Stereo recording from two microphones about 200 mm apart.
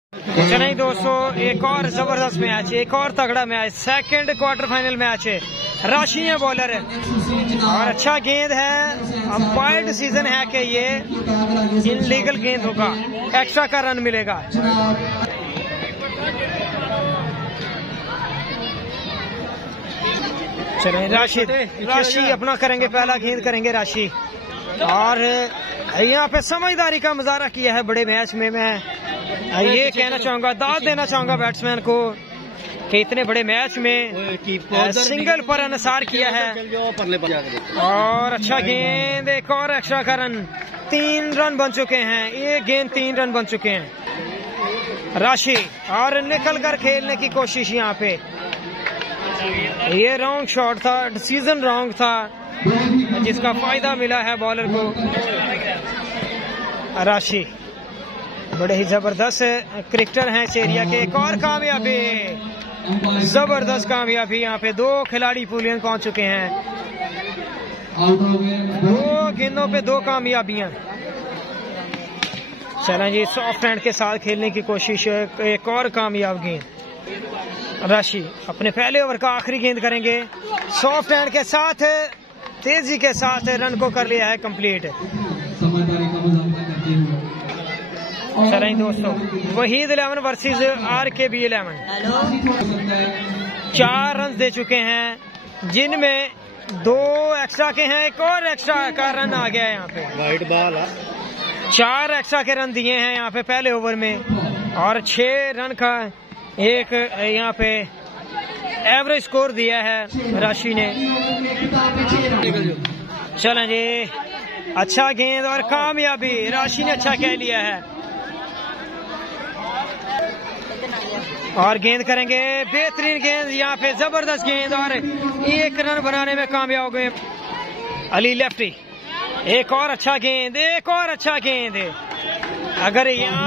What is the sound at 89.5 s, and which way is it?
Speech, 10° left (ahead or behind).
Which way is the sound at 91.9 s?
35° left (ahead or behind).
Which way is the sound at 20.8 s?
10° left (ahead or behind).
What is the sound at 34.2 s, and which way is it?
Speech, 50° right (ahead or behind).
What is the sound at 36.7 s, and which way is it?
Speech, 55° right (ahead or behind).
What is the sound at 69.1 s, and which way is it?
A man's voice, 10° left (ahead or behind).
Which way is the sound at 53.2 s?
10° left (ahead or behind).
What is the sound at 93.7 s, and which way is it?
Speech, 5° left (ahead or behind).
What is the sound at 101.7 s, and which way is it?
Speech, 5° left (ahead or behind).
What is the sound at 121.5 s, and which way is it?
A man's voice, 10° left (ahead or behind).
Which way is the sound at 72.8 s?
10° left (ahead or behind).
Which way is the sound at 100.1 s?
40° right (ahead or behind).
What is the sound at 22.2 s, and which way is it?
Speech, 15° left (ahead or behind).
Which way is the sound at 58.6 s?
15° left (ahead or behind).